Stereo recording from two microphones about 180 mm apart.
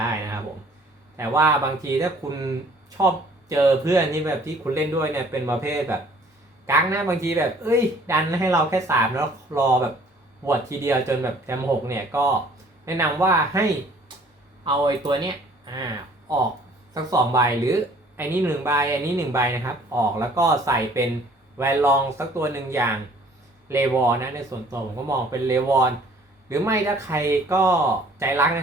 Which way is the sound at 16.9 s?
20° right (ahead or behind).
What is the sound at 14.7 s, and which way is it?
Speech, 25° right (ahead or behind).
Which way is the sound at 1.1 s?
15° right (ahead or behind).